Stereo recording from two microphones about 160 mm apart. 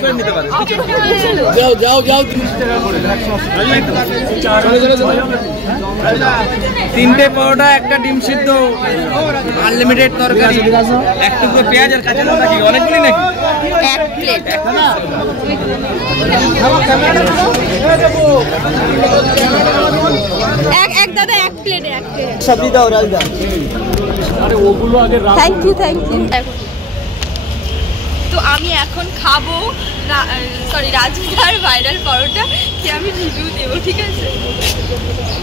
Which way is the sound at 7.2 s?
80° left.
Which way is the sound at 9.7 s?
60° left (ahead or behind).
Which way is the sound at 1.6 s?
50° right (ahead or behind).